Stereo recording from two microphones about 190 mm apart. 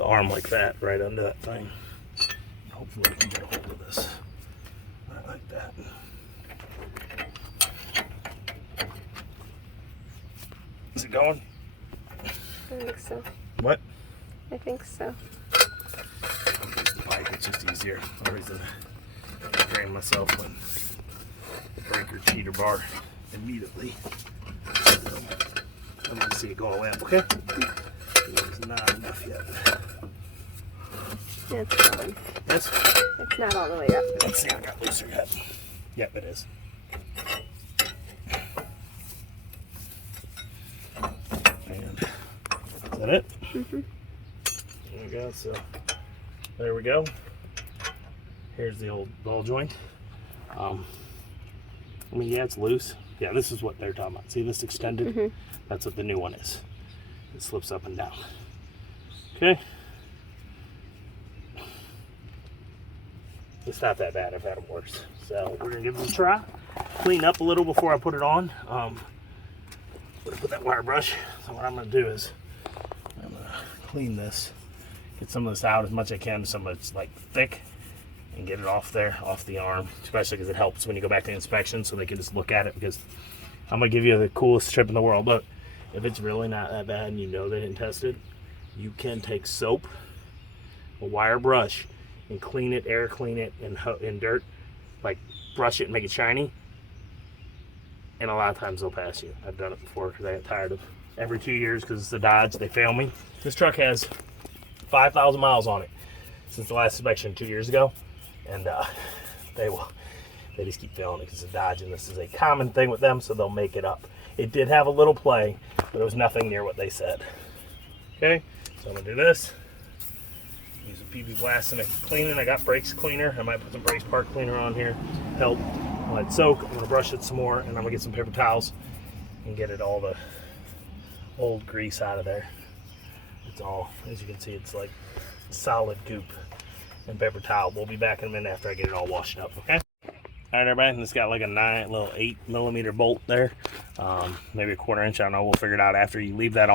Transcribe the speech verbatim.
arm like that right under that thing. Hopefully I can get a hold of this. Right like that. Is it going? I think so. What? I think so. I'll use the pipe, it's just easier. I'll always drain myself when the breaker cheater bar immediately. So I'm going to see it go away, okay? It's not enough yet. It's gone. Yes? It's not all the way up. Let's see, I got looser yet. Yep, it is. And is that it? Mm-hmm. There we go. So there we go. Here's the old ball joint. Um, I mean, yeah, it's loose. Yeah, this is what they're talking about. See this extended? Mm-hmm. That's what the new one is. It slips up and down. Okay. It's not that bad. I've had them worse. So we're gonna give it a try. Clean up a little before I put it on. Um, I'm gonna put that wire brush. So what I'm gonna do is I'm gonna clean this, get some of this out as much as I can. Some of it's like thick, and get it off there, off the arm. Especially because it helps when you go back to inspection, so they can just look at it. Because I'm gonna give you the coolest strip in the world. Look, if it's really not that bad and you know they didn't test it, you can take soap, a wire brush, and clean it, air clean it in, in dirt, like brush it and make it shiny, and a lot of times they'll pass you. I've done it before because I get tired of every two years because it's the Dodge, they fail me. This truck has five thousand miles on it since the last inspection two years ago, and uh, they will, they just keep failing it because it's a Dodge, and this is a common thing with them, so they'll make it up. It did have a little play, but it was nothing near what they said. Okay, so I'm gonna do this. Use a P V Blast and a cleaning. I got brakes cleaner. I might put some brakes part cleaner on here. Help. Let it soak. I'm gonna brush it some more, and I'm gonna get some paper towels and get it all the old grease out of there. It's all, as you can see, it's like solid goop and paper towel. We'll be back in a minute after I get it all washed up. Okay. All right, everybody. It's got like a nine, little eight millimeter bolt there, um, maybe a quarter inch. I don't know. We'll figure it out after you leave that on.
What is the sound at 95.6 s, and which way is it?
Speech, 10° left (ahead or behind).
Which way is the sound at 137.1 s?
35° left (ahead or behind).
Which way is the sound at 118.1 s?
55° left (ahead or behind).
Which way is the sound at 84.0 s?
35° left (ahead or behind).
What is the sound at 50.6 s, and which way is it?
Speech, 35° left (ahead or behind).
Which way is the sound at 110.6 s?
25° left (ahead or behind).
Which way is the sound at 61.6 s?
25° left (ahead or behind).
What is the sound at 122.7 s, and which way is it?
Speech, 55° left (ahead or behind).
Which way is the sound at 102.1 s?
40° left (ahead or behind).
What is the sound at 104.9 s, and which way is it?
Speech, 30° left (ahead or behind).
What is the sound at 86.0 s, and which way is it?
A man's voice, 30° left (ahead or behind).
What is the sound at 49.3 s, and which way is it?
Speech, 50° left (ahead or behind).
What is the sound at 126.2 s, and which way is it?
Speech, 45° left (ahead or behind).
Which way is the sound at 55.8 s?
35° left (ahead or behind).